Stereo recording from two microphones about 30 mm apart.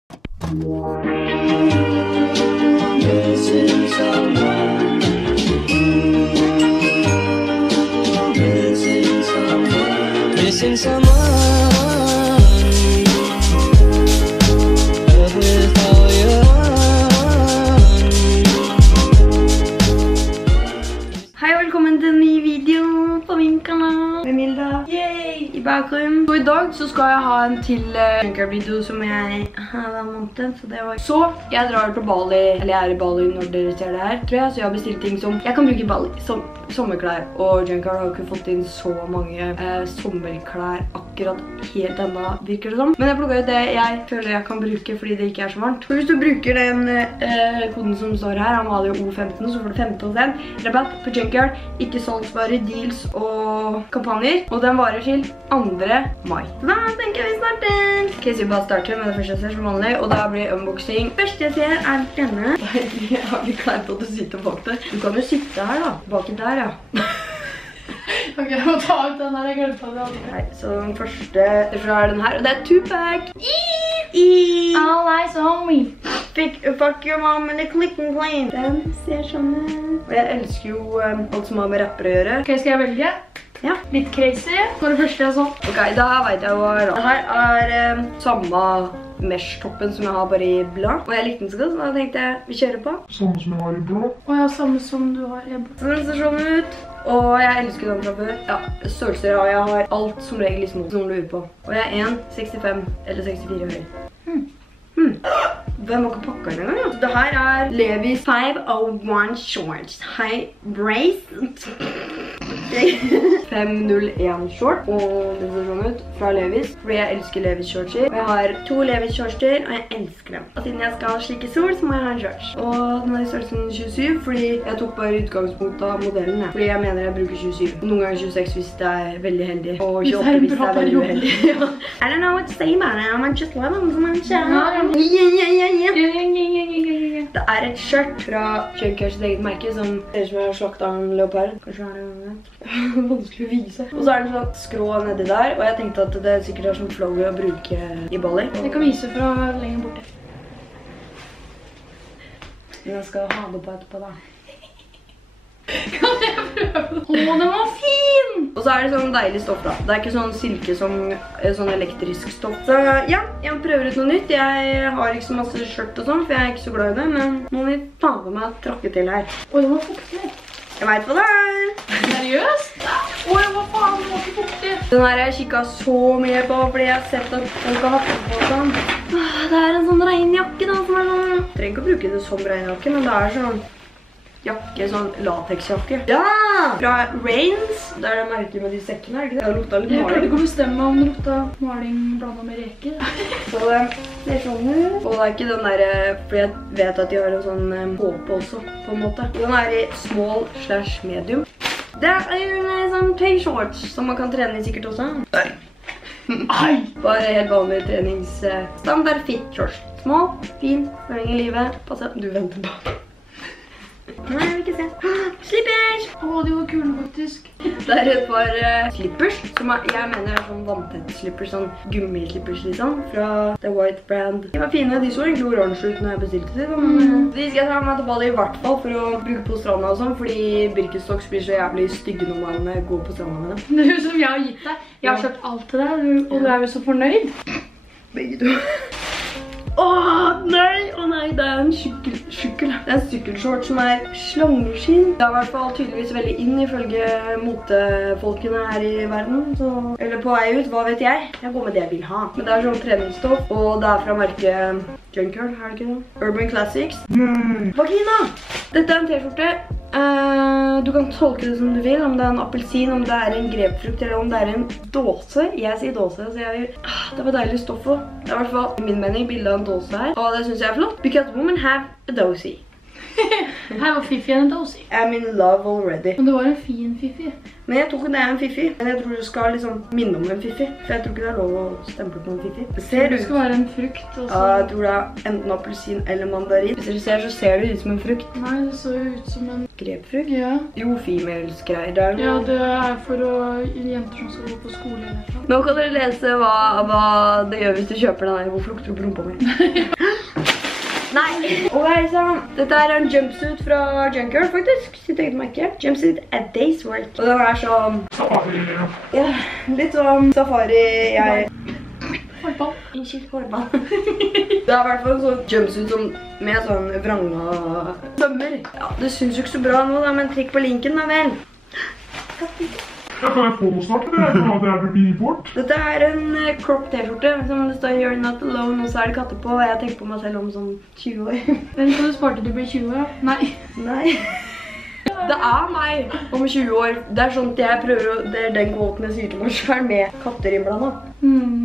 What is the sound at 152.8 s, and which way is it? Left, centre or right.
Speech, centre.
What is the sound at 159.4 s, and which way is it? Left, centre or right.
Speech, centre.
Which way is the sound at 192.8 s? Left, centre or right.
Centre.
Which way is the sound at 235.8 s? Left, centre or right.
Centre.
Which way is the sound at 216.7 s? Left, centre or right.
Centre.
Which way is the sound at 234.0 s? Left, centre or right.
Left.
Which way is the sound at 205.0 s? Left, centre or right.
Centre.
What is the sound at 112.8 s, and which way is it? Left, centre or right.
Speech, centre.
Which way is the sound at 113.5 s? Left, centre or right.
Centre.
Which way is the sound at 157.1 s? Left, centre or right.
Centre.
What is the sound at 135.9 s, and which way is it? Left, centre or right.
Speech, centre.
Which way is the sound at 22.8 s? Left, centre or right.
Centre.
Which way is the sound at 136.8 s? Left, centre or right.
Centre.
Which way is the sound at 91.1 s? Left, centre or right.
Centre.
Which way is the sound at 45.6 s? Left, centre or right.
Centre.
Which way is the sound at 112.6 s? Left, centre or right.
Centre.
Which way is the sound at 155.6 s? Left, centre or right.
Centre.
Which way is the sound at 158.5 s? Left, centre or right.
Centre.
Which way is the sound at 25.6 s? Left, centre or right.
Centre.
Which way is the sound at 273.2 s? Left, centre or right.
Left.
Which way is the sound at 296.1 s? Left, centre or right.
Centre.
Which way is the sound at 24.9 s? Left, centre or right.
Left.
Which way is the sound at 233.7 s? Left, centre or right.
Left.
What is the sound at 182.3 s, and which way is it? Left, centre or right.
Speech, centre.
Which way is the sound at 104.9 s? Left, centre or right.
Centre.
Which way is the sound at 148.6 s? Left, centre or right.
Centre.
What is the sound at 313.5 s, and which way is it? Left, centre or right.
Speech, centre.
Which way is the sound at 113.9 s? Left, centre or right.
Centre.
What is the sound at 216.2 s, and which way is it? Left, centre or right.
Speech, left.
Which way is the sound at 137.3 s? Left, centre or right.
Centre.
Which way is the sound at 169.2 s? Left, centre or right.
Centre.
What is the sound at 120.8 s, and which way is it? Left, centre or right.
Speech, centre.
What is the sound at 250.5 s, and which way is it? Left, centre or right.
Speech, centre.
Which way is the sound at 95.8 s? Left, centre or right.
Centre.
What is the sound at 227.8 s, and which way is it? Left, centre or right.
Speech, centre.